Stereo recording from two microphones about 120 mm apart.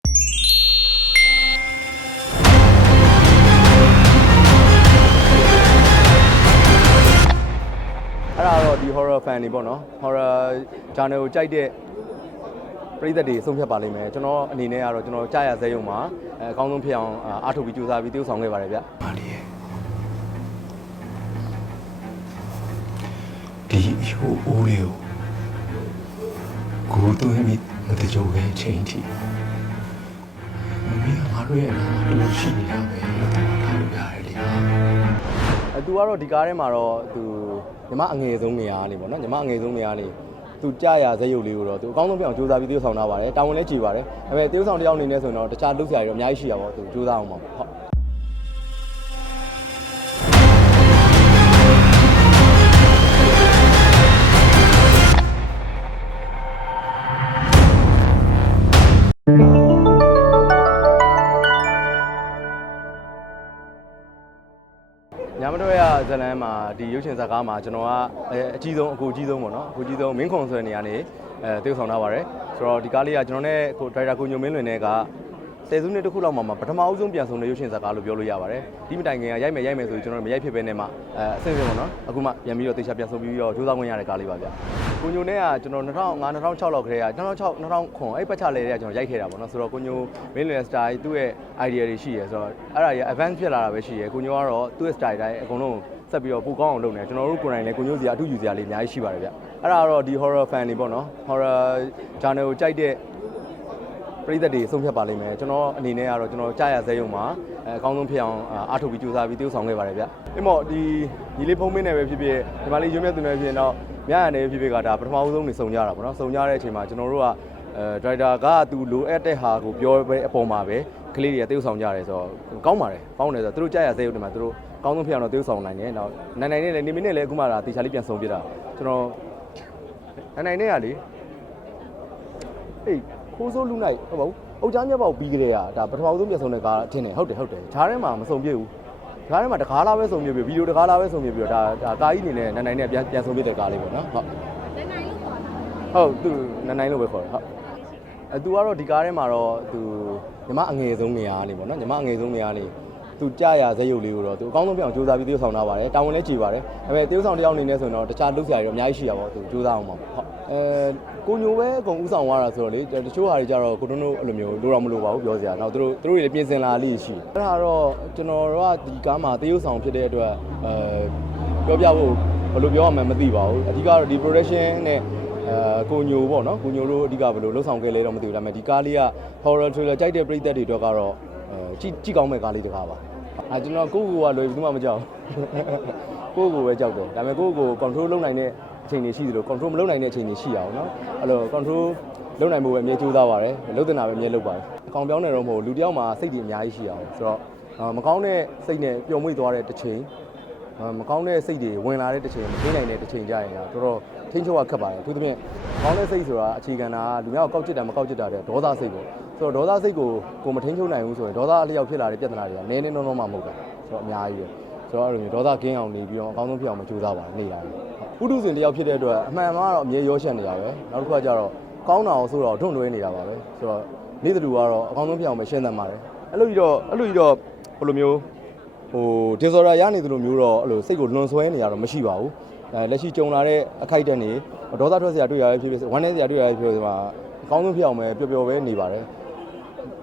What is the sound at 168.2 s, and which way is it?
A man's voice, 55° right (ahead or behind).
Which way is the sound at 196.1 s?
30° right (ahead or behind).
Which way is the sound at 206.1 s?
30° right (ahead or behind).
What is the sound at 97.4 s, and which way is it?
Speech, 20° right (ahead or behind).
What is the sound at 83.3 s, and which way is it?
A man's voice, 20° left (ahead or behind).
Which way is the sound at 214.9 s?
50° right (ahead or behind).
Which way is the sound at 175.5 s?
40° right (ahead or behind).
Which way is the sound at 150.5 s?
35° right (ahead or behind).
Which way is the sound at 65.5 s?
Centre (ahead or behind).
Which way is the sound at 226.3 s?
25° right (ahead or behind).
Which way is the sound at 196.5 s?
30° right (ahead or behind).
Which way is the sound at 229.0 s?
50° right (ahead or behind).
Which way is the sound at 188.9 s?
20° right (ahead or behind).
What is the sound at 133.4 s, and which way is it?
A man's voice, 15° right (ahead or behind).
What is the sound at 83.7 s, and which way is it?
A man's voice, 5° left (ahead or behind).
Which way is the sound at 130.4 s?
20° right (ahead or behind).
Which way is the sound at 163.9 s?
85° right.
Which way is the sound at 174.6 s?
50° right (ahead or behind).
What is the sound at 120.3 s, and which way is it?
A man's voice, 15° right (ahead or behind).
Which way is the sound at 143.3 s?
45° right (ahead or behind).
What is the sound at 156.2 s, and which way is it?
A man's voice, 35° right (ahead or behind).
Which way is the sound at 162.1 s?
45° right (ahead or behind).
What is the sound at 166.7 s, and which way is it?
A man's voice, 30° right (ahead or behind).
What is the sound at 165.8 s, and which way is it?
Speech, 75° right (ahead or behind).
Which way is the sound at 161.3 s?
30° right (ahead or behind).